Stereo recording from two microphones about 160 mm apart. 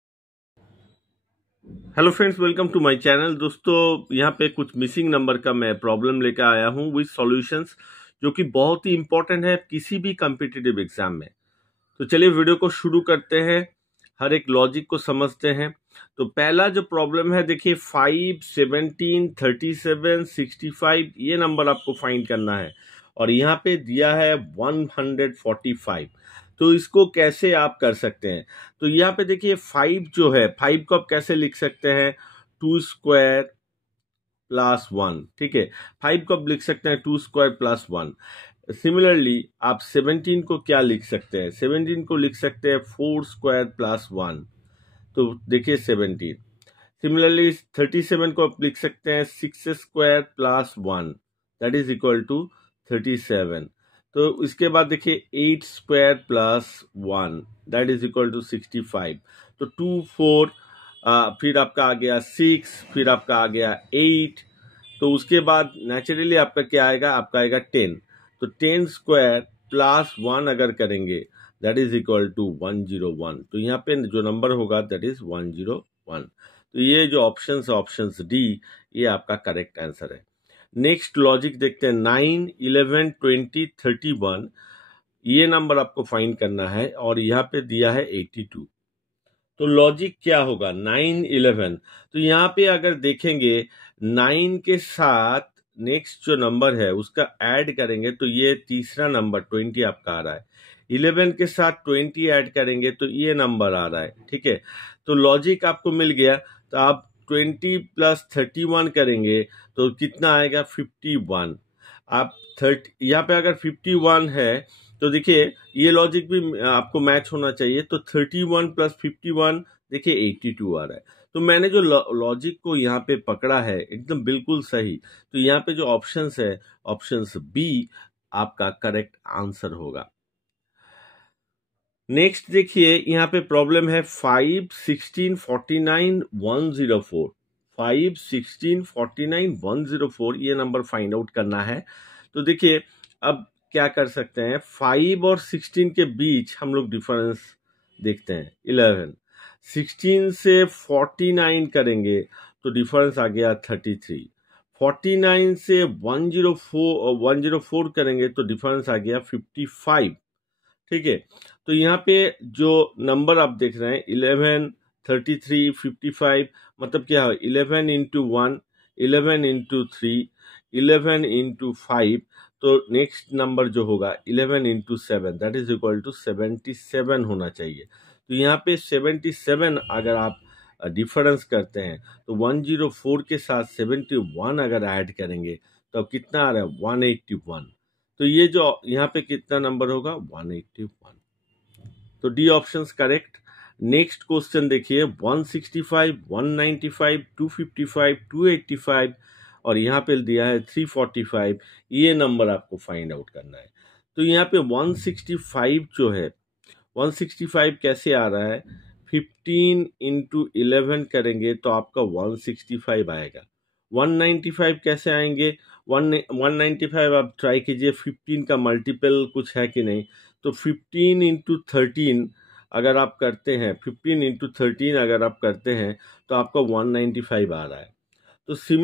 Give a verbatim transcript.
Hello friends, welcome to my channel. दोस्तों, यहाँ पे कुछ मिसिंग नंबर का मैं प्रॉब्लम लेकर आया हूँ विद सॉल्यूशंस, जो कि बहुत ही इंपॉर्टेंट है किसी भी कॉम्पिटिटिव एग्जाम में। तो चलिए वीडियो को शुरू करते हैं, हर एक लॉजिक को समझते हैं। तो पहला जो प्रॉब्लम है, देखिए five, seventeen, thirty seven, sixty five, ये नंबर आपको फाइंड करना है और यहाँ पे दिया है वन हंड्रेड फोर्टी फाइव। तो इसको कैसे आप कर सकते हैं? तो यहाँ पे देखिए फाइव जो है, फाइव को आप कैसे लिख सकते हैं? टू स्क्वायर प्लस वन, ठीक है। फाइव को आप लिख सकते हैं to square plus one. Similarly आप सेवनटीन को क्या लिख सकते हैं? सेवनटीन को लिख सकते हैं फोर स्क्वायर प्लस वन। तो देखिए सेवनटीन। सिमिलरली थर्टी सेवन को आप लिख सकते हैं six square plus one, that is equal to thirty seven. तो इसके बाद देखिए eight square plus one, that is equal to sixty five. तो टू फोर, फिर आपका आ गया सिक्स, फिर आपका आ गया एट। तो उसके बाद नेचुरली आपका क्या आएगा? आपका आएगा टेन। तो टेन स्क्वायर प्लस वन अगर करेंगे, that is equal to one zero one. तो यहाँ पे जो नंबर होगा that is one zero one. तो ये जो ऑप्शन है, ऑप्शन डी, ये आपका करेक्ट आंसर है। नेक्स्ट लॉजिक देखते हैं। Nine, eleven, twenty, thirty one, ये नंबर आपको फाइंड करना है और यहाँ पे दिया है एटी टू। तो लॉजिक क्या होगा? Nine, eleven. तो यहाँ पे अगर देखेंगे नाइन के साथ नेक्स्ट जो नंबर है उसका ऐड करेंगे तो ये तीसरा नंबर ट्वेंटी आपका आ रहा है। इलेवन के साथ ट्वेंटी ऐड करेंगे तो ये नंबर आ रहा है, ठीक है। तो लॉजिक आपको मिल गया। तो आप ट्वेंटी प्लस थर्टी वन करेंगे तो कितना आएगा? Fifty one. आप थर्टी, यहाँ पे अगर फिफ्टी वन है तो देखिए ये लॉजिक भी आपको मैच होना चाहिए। तो thirty one plus fifty one, देखिए एटी टू आ रहा है। तो मैंने जो लॉजिक को यहाँ पे पकड़ा है एकदम बिल्कुल सही। तो यहाँ पे जो ऑप्शंस है, ऑप्शंस बी आपका करेक्ट आंसर होगा। नेक्स्ट देखिए यहाँ पे प्रॉब्लम है five, sixteen, forty nine, one zero four. Five, sixteen, forty nine, one zero four, ये नंबर फाइंड आउट करना है। तो देखिए अब क्या कर सकते हैं? फाइव और सिक्सटीन के बीच हम लोग डिफरेंस देखते हैं, इलेवन। सिक्सटीन से फोर्टी नाइन करेंगे तो डिफरेंस आ गया थर्टी थ्री। फोर्टी नाइन से one zero four one zero four करेंगे तो डिफरेंस आ गया फिफ्टी फाइव, ठीक है। तो यहाँ पे जो नंबर आप देख रहे हैं eleven, thirty three, fifty five, मतलब क्या है? Eleven into one, eleven into three, eleven into five. तो नेक्स्ट नंबर जो होगा eleven into seven, that is equal to seventy seven होना चाहिए। तो यहाँ पे सेवेंटी सेवन अगर आप डिफरेंस करते हैं तो वन जीरो फोर के साथ सेवेंटी वन अगर ऐड करेंगे तो कितना आ रहा है? One eighty one. तो ये जो यहाँ पे कितना नंबर होगा? One eighty one. तो D option correct. Next question देखिए, one sixty five, one ninety five, to fifty five, to eighty five और यहाँ पे दिया है थ्री फोर्टी फाइव। ये नंबर आपको फाइंड आउट करना है। तो यहाँ पे वन सिक्सटी फाइव जो है, वन सिक्सटी फाइव कैसे आ रहा है? फिफ्टीन इंटू इलेवन करेंगे तो आपका वन सिक्सटी फाइव आएगा। वन नाइन्टी फाइव कैसे आएंगे? वन वन नाइन्टी फाइव आप ट्राई कीजिए फिफ्टीन का मल्टीपल कुछ है कि नहीं। तो फिफ्टीन इंटू थर्टीन अगर आप करते हैं, फिफ्टीन इंटू थर्टीन अगर आप करते हैं तो आपका वन नाइन्टी फाइव आ रहा है। तो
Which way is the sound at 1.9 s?
15° left (ahead or behind).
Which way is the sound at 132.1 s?
15° left (ahead or behind).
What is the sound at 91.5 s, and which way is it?
Speech, 30° left (ahead or behind).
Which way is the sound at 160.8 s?
25° left (ahead or behind).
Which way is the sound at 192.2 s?
25° left (ahead or behind).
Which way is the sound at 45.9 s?
25° left (ahead or behind).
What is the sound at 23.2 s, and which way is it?
Speech, 25° left (ahead or behind).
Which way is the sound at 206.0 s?
25° left (ahead or behind).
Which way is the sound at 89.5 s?
40° left (ahead or behind).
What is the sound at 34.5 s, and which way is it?
Speech, 25° left (ahead or behind).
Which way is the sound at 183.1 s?
25° left (ahead or behind).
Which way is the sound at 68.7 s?
25° left (ahead or behind).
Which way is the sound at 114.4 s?
25° left (ahead or behind).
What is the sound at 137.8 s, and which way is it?
Speech, 30° left (ahead or behind).